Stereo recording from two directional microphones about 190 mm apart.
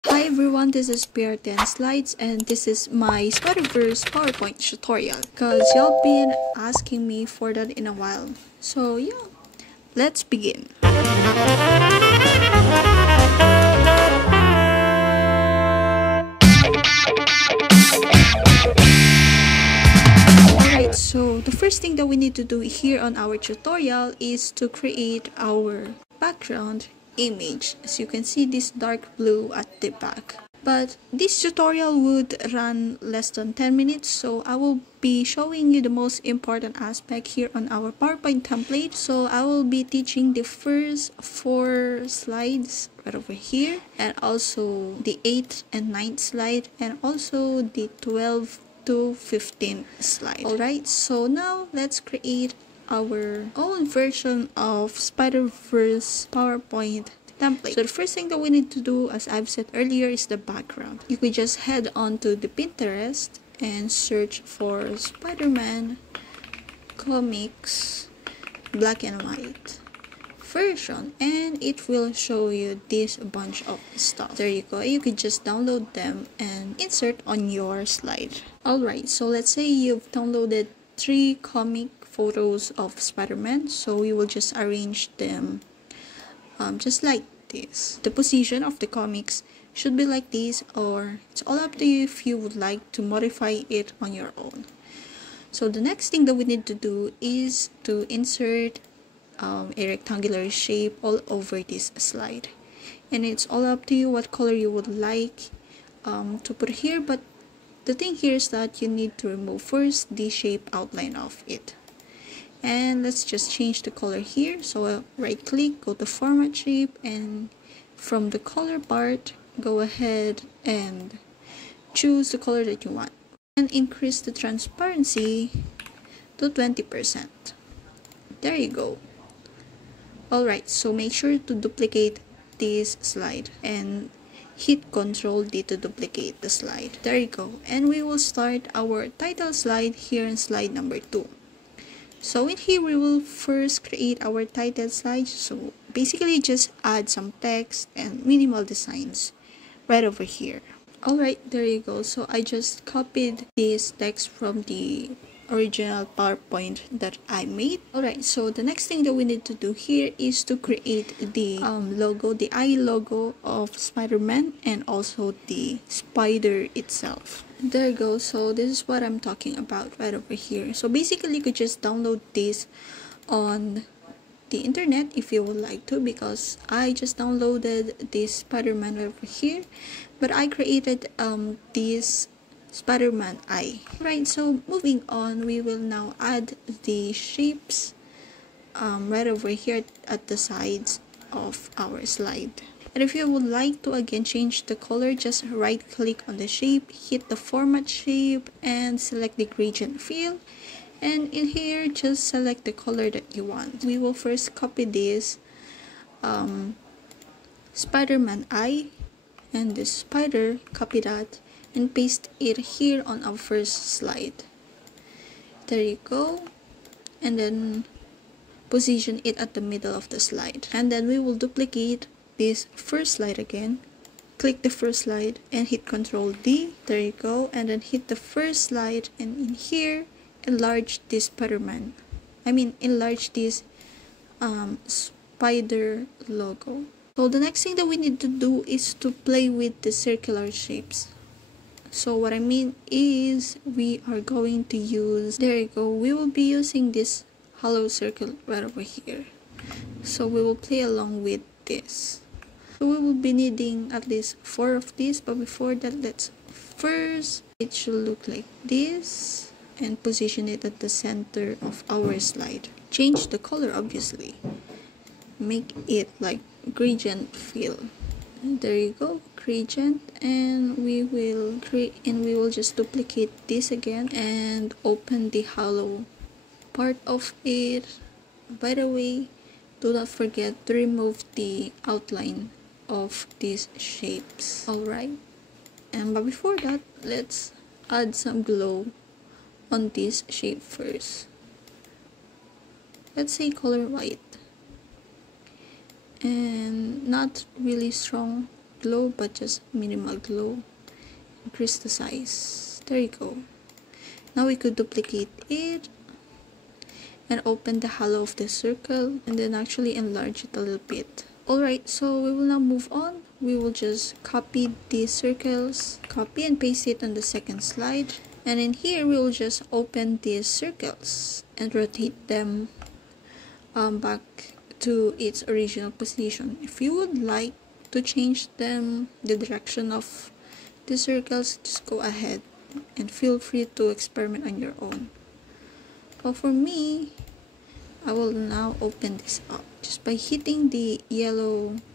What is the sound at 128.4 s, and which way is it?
Speech, 55° left (ahead or behind).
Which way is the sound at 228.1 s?
50° left (ahead or behind).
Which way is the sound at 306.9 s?
55° left (ahead or behind).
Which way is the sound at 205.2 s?
55° left (ahead or behind).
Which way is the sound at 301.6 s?
55° left (ahead or behind).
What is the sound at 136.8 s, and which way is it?
Speech, 50° left (ahead or behind).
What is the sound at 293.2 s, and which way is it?
Speech, 55° left (ahead or behind).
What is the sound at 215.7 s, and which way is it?
Speech, 50° left (ahead or behind).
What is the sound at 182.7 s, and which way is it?
Speech, 50° left (ahead or behind).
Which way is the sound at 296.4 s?
55° left (ahead or behind).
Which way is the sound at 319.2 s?
50° left (ahead or behind).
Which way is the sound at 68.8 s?
50° left (ahead or behind).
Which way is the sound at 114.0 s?
55° left (ahead or behind).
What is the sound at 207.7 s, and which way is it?
Speech, 50° left (ahead or behind).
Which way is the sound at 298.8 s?
55° left (ahead or behind).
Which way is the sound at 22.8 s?
50° left (ahead or behind).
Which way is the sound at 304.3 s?
50° left (ahead or behind).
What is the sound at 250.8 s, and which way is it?
Speech, 55° left (ahead or behind).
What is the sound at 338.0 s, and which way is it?
A woman's voice, 55° left (ahead or behind).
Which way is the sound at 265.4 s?
50° left (ahead or behind).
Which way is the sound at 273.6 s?
50° left (ahead or behind).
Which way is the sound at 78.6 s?
55° left (ahead or behind).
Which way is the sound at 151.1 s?
55° left (ahead or behind).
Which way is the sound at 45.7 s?
50° left (ahead or behind).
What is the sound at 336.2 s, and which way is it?
A woman's voice, 55° left (ahead or behind).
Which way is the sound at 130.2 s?
55° left (ahead or behind).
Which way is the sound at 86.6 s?
55° left (ahead or behind).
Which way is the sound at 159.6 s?
50° left (ahead or behind).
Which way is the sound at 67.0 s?
55° left (ahead or behind).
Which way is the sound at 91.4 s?
55° left (ahead or behind).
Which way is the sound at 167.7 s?
55° left (ahead or behind).